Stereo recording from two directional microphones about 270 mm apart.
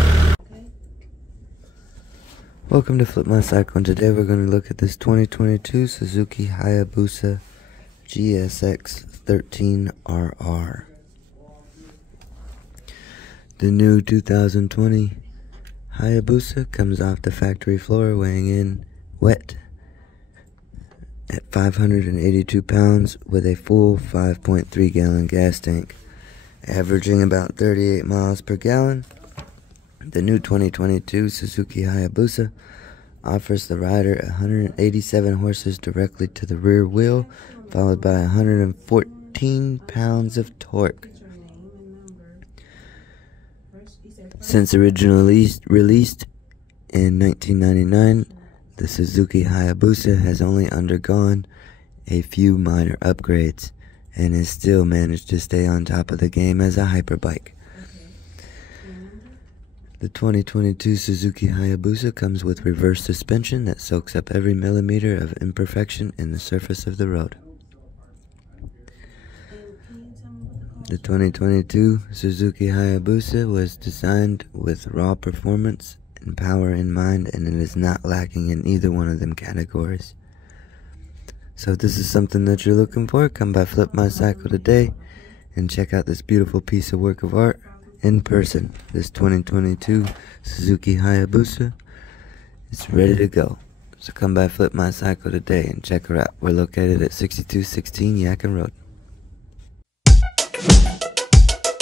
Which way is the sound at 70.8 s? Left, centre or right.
Left.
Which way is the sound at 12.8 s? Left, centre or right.
Left.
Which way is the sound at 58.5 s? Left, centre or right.
Left.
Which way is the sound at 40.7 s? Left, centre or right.
Left.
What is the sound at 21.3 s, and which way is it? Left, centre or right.
Speech, left.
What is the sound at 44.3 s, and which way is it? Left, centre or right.
Speech, left.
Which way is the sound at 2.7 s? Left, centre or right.
Left.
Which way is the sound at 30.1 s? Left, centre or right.
Left.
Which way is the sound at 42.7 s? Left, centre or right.
Left.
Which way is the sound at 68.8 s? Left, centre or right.
Left.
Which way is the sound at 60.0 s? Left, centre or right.
Left.